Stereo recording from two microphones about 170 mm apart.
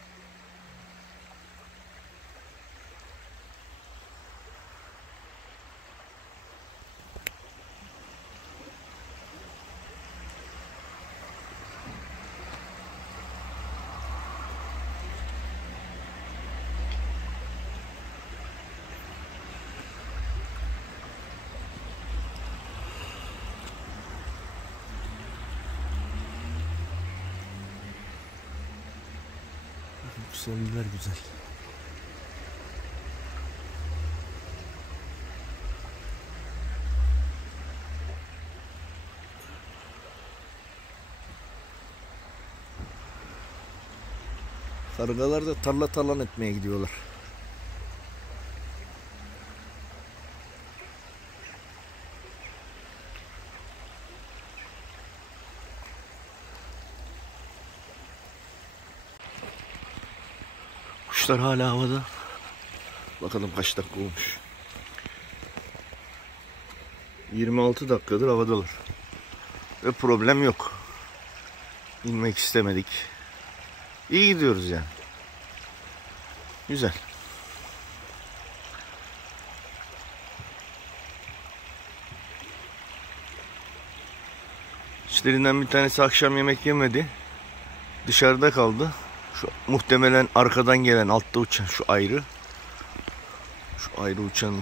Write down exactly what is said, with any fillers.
Sonular güzel. Kargalar da tarla talan etmeye gidiyorlar. Kuşlar hala havada. Bakalım kaç dakika olmuş. yirmi altı dakikadır havadalar. Ve problem yok. İnmek istemedik. İyi gidiyoruz yani. Güzel. İçlerinden bir tanesi akşam yemek yemedi. Dışarıda kaldı. Şu muhtemelen arkadan gelen, altta uçan şu ayrı. Şu ayrı uçan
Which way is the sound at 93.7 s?
5° left (ahead or behind).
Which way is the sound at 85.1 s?
10° left (ahead or behind).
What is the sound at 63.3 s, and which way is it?
Speech, 5° left (ahead or behind).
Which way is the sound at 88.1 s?
15° left (ahead or behind).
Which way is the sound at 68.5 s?
20° left (ahead or behind).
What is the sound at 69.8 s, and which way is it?
Speech, 15° left (ahead or behind).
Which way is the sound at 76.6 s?
20° left (ahead or behind).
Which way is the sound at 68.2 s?
Centre (ahead or behind).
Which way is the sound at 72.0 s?
20° left (ahead or behind).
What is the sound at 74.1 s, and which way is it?
Speech, 20° left (ahead or behind).